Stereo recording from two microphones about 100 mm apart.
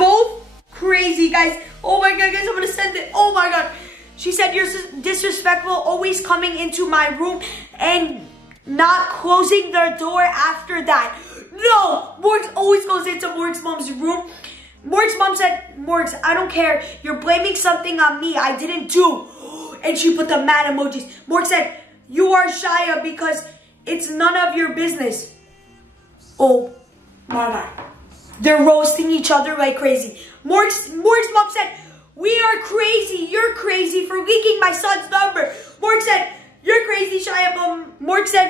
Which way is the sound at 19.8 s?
15° right (ahead or behind).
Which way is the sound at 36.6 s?
10° right (ahead or behind).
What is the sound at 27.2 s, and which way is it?
A woman's voice, 20° right (ahead or behind).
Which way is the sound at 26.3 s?
Centre (ahead or behind).